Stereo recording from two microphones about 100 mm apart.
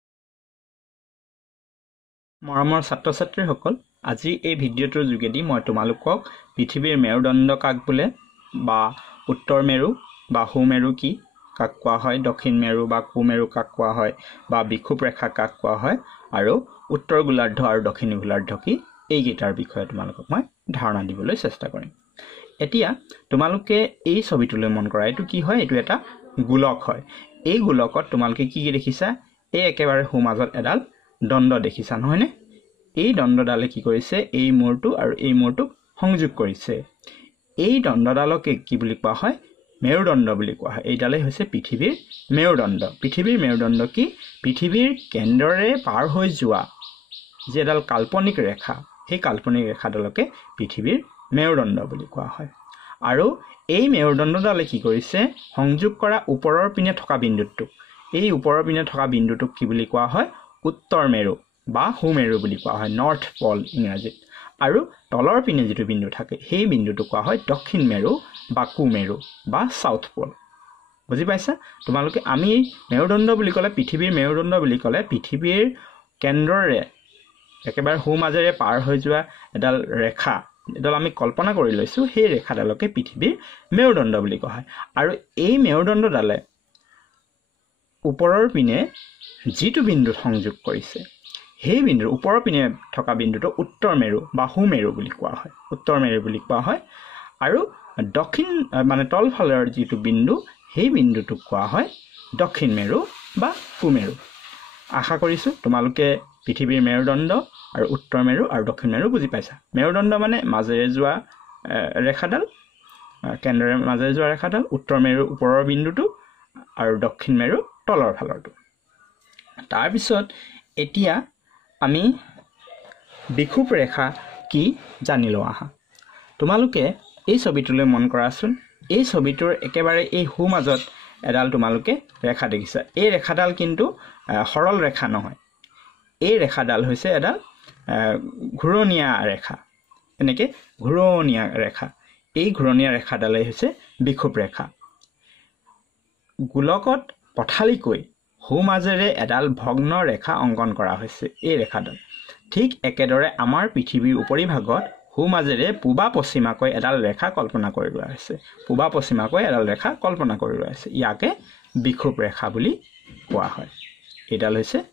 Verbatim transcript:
মৰমৰ ছাত্ৰ ছাত্ৰীসকল, আজি এই ভিডিঅ'টোৰ যোগেদি মই তোমালোকক পৃথিৱীৰ মেৰুদণ্ড কাক বোলে বা উত্তৰ মেৰু বা সুমেৰু কি কাক কোৱা হয়, দক্ষিণ মেৰু বা কুমেৰু কাক কোৱা হয় বা বিক্ষুভ ৰেখা কাক কোৱা হয় আৰু উত্তৰ গোলাৰ্ধ আৰু দক্ষিণ গোলাৰ্ধ কি এই গীটাৰ বিষয়ে তোমালোকক মই ধাৰণা দিবলৈ চেষ্টা কৰিম। এতিয়া তোমালোকে এই ছবিটোলৈ মন কৰা, এইটো কি হয়? এইটো এটা গোলক হয়। এই গোলকত তোমালোকে কি কি দেখিছা? এই একেবাৰে সোমাজত এডাল দণ্ড দেখিছা নহয়নে? এই দণ্ডডালে কি কৰিছে? এই মূৰটো আৰু এই মূৰটোক সংযোগ কৰিছে। এই দণ্ডডালকে কি বুলি কোৱা হয়? মেৰুদণ্ড বুলি কোৱা হয়। এইডালেই হৈছে পৃথিৱীৰ মেৰুদণ্ড। পৃথিৱীৰ মেৰুদণ্ড কি? পৃথিৱীৰ কেন্দ্ৰৰে পাৰ হৈ যোৱা যেডাল কাল্পনিক ৰেখা, সেই কাল্পনিক ৰেখাডালকে পৃথিৱীৰ মেৰুদণ্ড বুলি কোৱা হয়। আৰু এই মেৰুদণ্ডডালে কি কৰিছে? সংযোগ কৰা ওপৰৰ পিনে থকা বিন্দুটোক, এই ওপৰৰ পিনে থকা বিন্দুটোক কি বুলি কোৱা হয়? উত্তৰ মেৰু বা সুমেৰু বুলি কোৱা হয়, নৰ্থ পল ইংৰাজীত। আৰু তলৰ পিনে যিটো বিন্দু থাকে সেই বিন্দুটো কোৱা হয় দক্ষিণ মেৰু বা কুমেৰু বা সাউথ পল। বুজি পাইছা? তোমালোকে আমি মেৰুদণ্ড বুলি ক'লে, পৃথিৱীৰ মেৰুদণ্ড বুলি ক'লে পৃথিৱীৰ কেন্দ্ৰৰে একেবাৰে সোঁমাজেৰে পাৰ হৈ যোৱা এডাল ৰেখা, এডাল আমি কল্পনা কৰি লৈছোঁ, সেই ৰেখাডালকে পৃথিৱীৰ মেৰুদণ্ড বুলি কোৱা হয়। আৰু এই মেৰুদণ্ডডালে ওপৰৰ পিনে যিটো বিন্দুত সংযোগ কৰিছে সেই বিন্দুৰ ওপৰৰ পিনে থকা বিন্দুটো উত্তৰ মেৰু বা সুমেৰু বুলি কোৱা হয়, উত্তৰ মেৰু বুলি কোৱা হয়। আৰু দক্ষিণ মানে তলফালৰ যিটো বিন্দু সেই বিন্দুটোক কোৱা হয় দক্ষিণ মেৰু বা কুমেৰু। আশা কৰিছোঁ তোমালোকে পৃথিৱীৰ মেৰুদণ্ড আৰু উত্তৰ মেৰু আৰু দক্ষিণ মেৰু বুজি পাইছা। মেৰুদণ্ড মানে মাজেৰে যোৱা ৰেখাডাল, কেন্দ্ৰৰে মাজেৰে যোৱা ৰেখাডাল, উত্তৰ মেৰু ওপৰৰ বিন্দুটো আৰু দক্ষিণ মেৰু তলৰ ফালৰটো। তাৰপিছত এতিয়া আমি বিক্ষুভ ৰেখা কি জানি লওঁ আহা। তোমালোকে এই ছবিটোলৈ মন কৰাচোন। এই ছবিটোৰ একেবাৰে এই সোঁমাজত এডাল তোমালোকে ৰেখা দেখিছা। এই ৰেখাডাল কিন্তু সৰল ৰেখা নহয়, এই ৰেখাডাল হৈছে এডাল ঘূৰণীয়া ৰেখা, এনেকৈ ঘূৰণীয়া ৰেখা। এই ঘূৰণীয়া ৰেখাডালেই হৈছে বিক্ষুভ ৰেখা। গোলকত পথালিকৈ সোঁমাজেৰে এডাল ভগ্ন ৰেখা অংকন কৰা হৈছে এই ৰেখাডাল। ঠিক একেদৰে আমাৰ পৃথিৱীৰ উপৰিভাগত সোঁমাজেৰে পূবা পশ্চিমাকৈ এডাল ৰেখা কল্পনা কৰি লোৱা হৈছে, পূবা পশ্চিমাকৈ এডাল ৰেখা কল্পনা কৰি লোৱা হৈছে। ইয়াকে বিক্ষুভ ৰেখা বুলি কোৱা হয়। এইডাল হৈছে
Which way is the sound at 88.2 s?
35° right (ahead or behind).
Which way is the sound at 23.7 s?
45° right (ahead or behind).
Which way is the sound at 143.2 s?
30° right (ahead or behind).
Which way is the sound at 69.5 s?
15° right (ahead or behind).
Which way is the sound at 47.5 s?
40° right (ahead or behind).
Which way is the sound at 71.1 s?
35° right (ahead or behind).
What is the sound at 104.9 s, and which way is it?
Speech, 35° right (ahead or behind).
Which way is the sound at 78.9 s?
50° right (ahead or behind).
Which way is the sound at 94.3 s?
40° right (ahead or behind).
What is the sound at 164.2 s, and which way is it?
Speech, 35° right (ahead or behind).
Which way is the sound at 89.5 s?
50° right (ahead or behind).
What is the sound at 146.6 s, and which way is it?
Speech, 35° right (ahead or behind).